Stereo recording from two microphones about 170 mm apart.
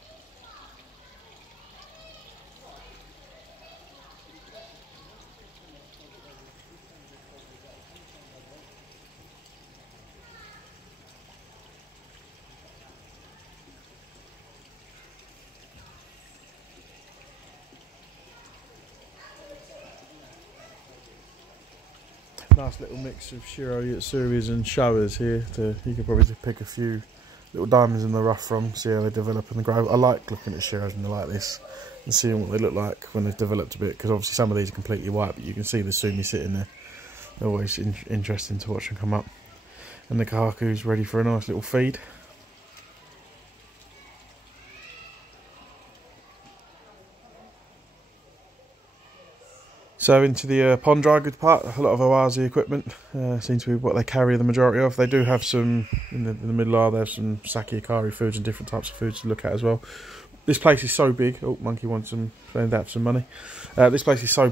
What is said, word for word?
Nice little mix of Shiro Yatsuris and Showas here. To, you could probably just pick a few little diamonds in the rough from, see how they develop in the grove. I like looking at Shiros when they're like this and seeing what they look like when they've developed a bit, because obviously some of these are completely white, but you can see the Sumi sitting there. They're always in interesting to watch them come up. And the Kahaku's ready for a nice little feed. So into the uh, pond dry goods part, a lot of Owazi equipment uh, seems to be what they carry the majority of. They do have some, in the, in the middle aisle, they have some Saki Akari foods and different types of foods to look at as well. This place is so big. Oh, monkey wants some, going to have some money. Uh, this place is so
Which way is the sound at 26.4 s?
20° right (ahead or behind).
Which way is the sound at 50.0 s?
5° right (ahead or behind).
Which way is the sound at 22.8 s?
10° left (ahead or behind).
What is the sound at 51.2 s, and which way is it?
Speech, 15° right (ahead or behind).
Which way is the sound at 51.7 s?
5° right (ahead or behind).